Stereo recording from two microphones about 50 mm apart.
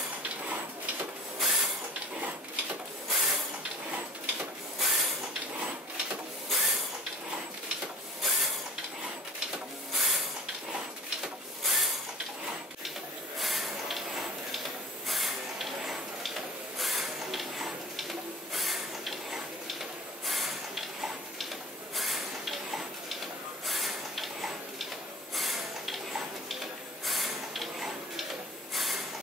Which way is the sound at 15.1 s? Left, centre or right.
Centre.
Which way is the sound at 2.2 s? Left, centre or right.
Right.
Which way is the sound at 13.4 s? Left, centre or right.
Centre.